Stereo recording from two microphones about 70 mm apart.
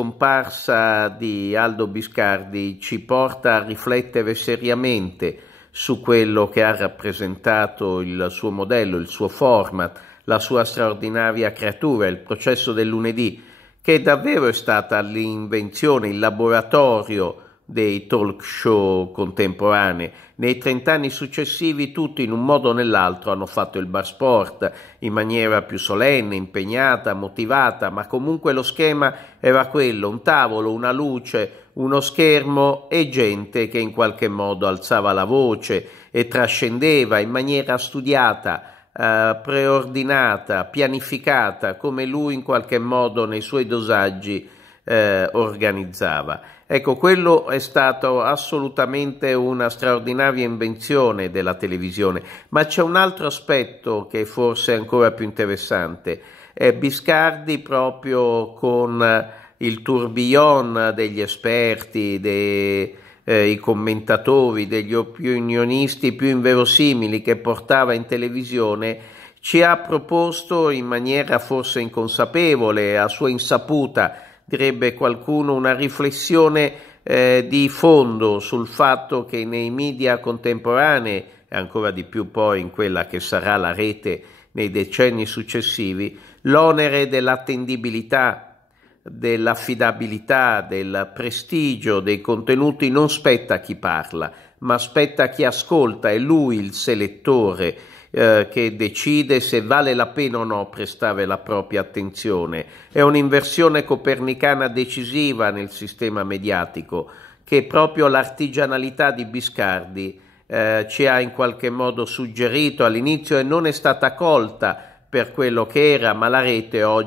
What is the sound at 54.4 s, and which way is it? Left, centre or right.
Speech, centre.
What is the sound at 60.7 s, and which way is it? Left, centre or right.
Speech, right.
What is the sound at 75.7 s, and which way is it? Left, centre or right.
Speech, left.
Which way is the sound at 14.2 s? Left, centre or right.
Right.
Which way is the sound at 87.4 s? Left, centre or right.
Centre.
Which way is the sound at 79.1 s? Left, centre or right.
Centre.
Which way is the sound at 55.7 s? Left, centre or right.
Centre.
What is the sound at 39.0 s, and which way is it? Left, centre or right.
Speech, right.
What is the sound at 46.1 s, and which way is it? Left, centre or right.
Speech, right.